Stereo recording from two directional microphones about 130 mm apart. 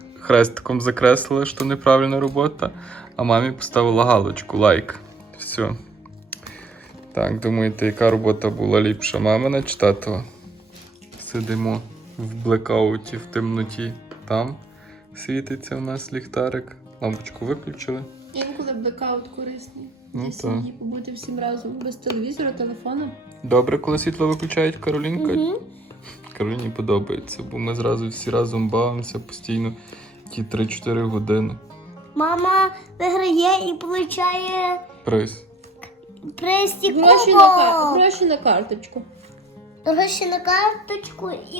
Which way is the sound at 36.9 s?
55° right (ahead or behind).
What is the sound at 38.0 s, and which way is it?
A woman's voice, 55° right (ahead or behind).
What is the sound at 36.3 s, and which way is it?
Speech, 15° left (ahead or behind).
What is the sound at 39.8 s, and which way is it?
A child's voice, 30° left (ahead or behind).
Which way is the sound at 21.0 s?
40° right (ahead or behind).